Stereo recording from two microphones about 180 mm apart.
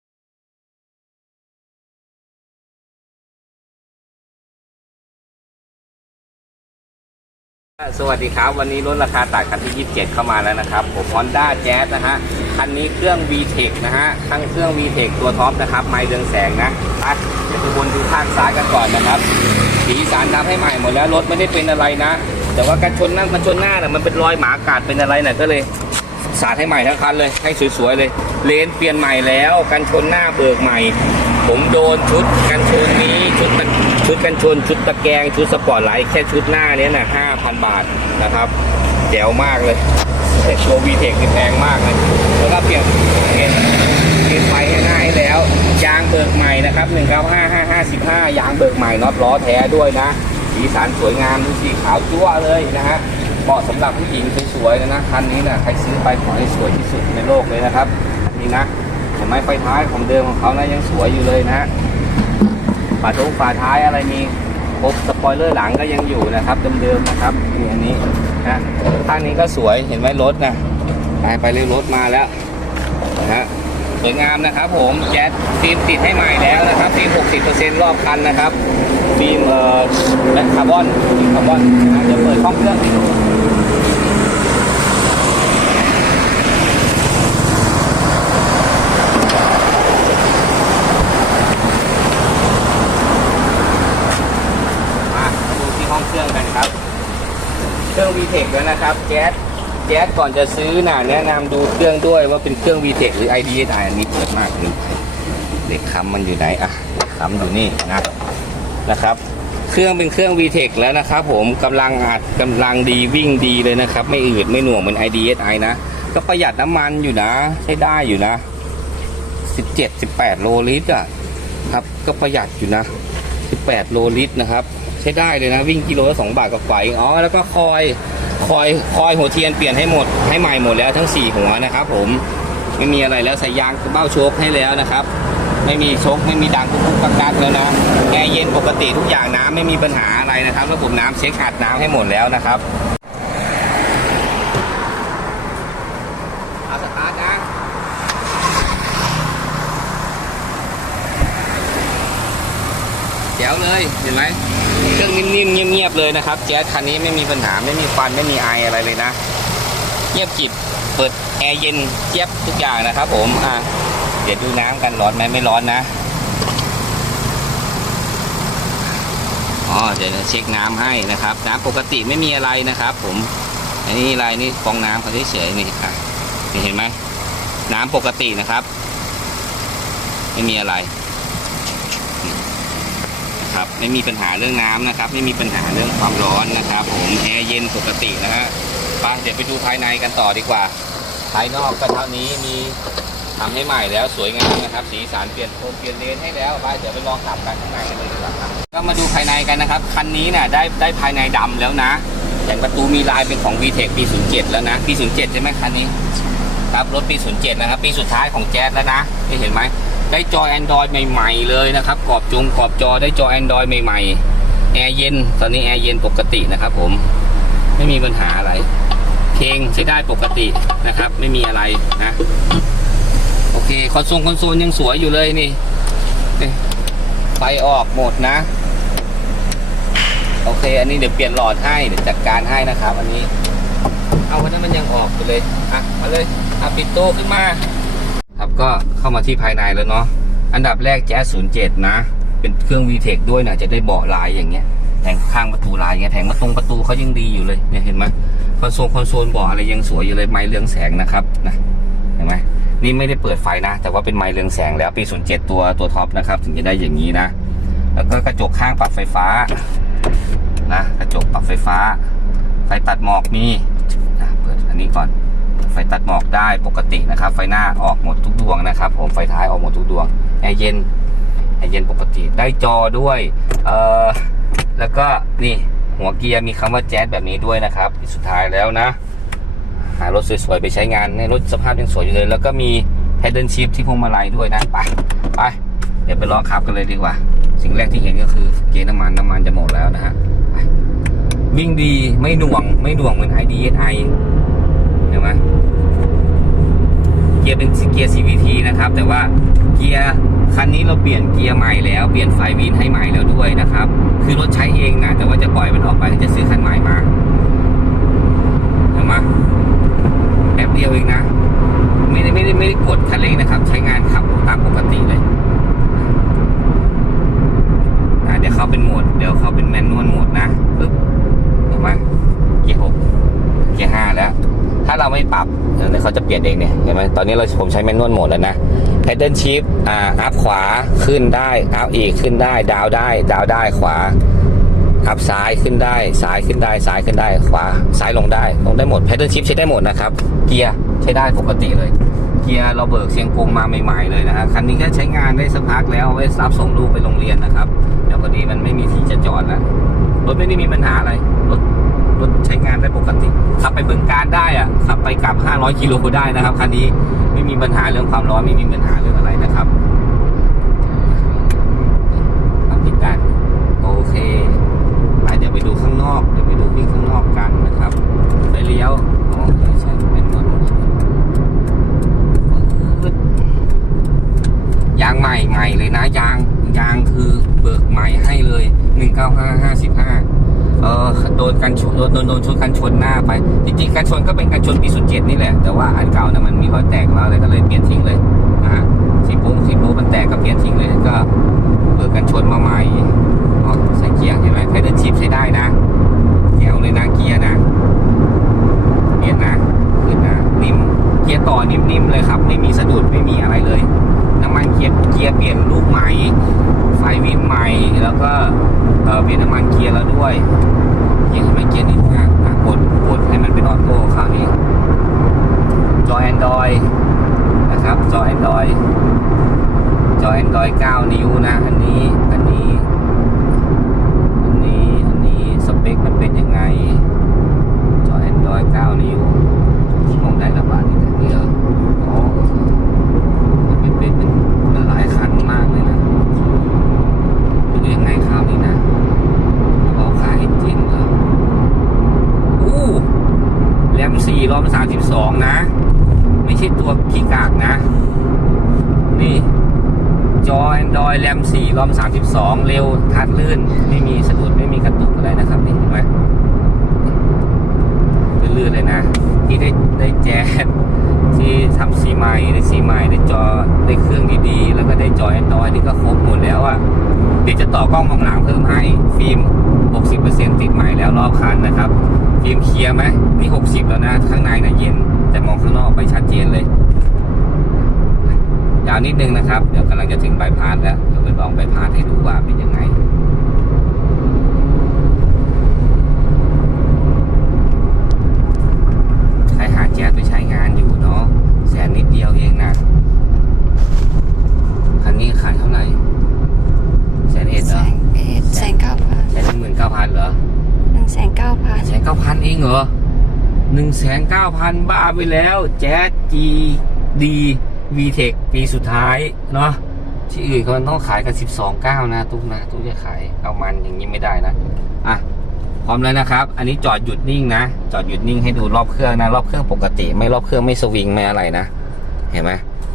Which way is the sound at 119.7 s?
50° right (ahead or behind).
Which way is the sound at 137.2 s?
30° right (ahead or behind).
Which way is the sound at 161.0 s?
40° right (ahead or behind).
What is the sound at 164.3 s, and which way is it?
Speech, 45° right (ahead or behind).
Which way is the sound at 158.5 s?
15° right (ahead or behind).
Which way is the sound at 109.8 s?
65° right (ahead or behind).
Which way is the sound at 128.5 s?
45° right (ahead or behind).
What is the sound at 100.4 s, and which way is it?
Speech, 30° right (ahead or behind).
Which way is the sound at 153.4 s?
60° right (ahead or behind).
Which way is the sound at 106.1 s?
45° right (ahead or behind).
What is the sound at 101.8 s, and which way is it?
Speech, 50° right (ahead or behind).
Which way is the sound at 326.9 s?
30° left (ahead or behind).